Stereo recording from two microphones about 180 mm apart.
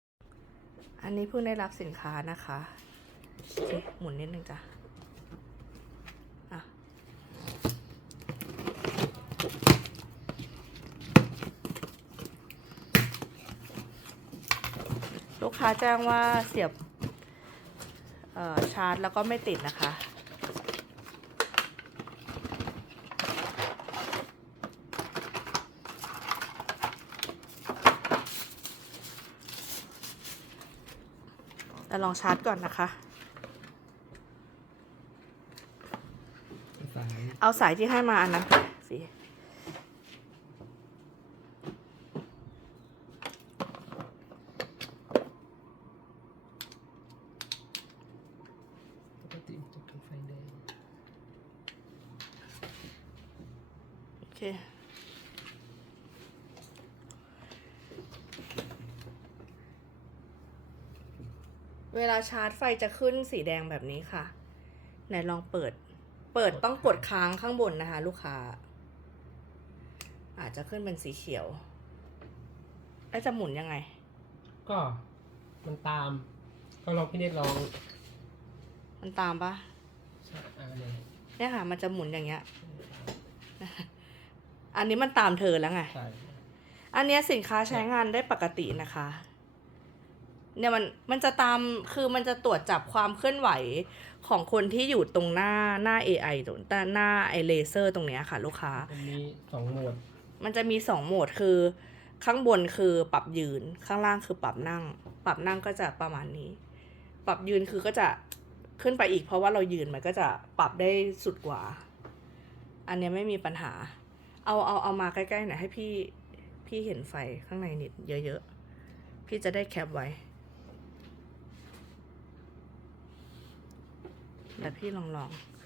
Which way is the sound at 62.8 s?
15° right (ahead or behind).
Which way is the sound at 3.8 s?
10° right (ahead or behind).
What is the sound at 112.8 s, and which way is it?
A woman's voice, centre (ahead or behind).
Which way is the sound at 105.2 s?
10° right (ahead or behind).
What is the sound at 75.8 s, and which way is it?
Speech, 30° left (ahead or behind).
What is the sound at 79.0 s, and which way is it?
Speech, 5° right (ahead or behind).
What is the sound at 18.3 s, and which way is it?
Speech, 5° right (ahead or behind).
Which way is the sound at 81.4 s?
5° right (ahead or behind).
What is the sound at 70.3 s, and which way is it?
A woman's voice, 20° right (ahead or behind).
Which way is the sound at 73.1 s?
10° right (ahead or behind).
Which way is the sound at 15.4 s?
5° right (ahead or behind).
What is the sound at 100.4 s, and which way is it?
Speech, 5° right (ahead or behind).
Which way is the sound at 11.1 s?
5° right (ahead or behind).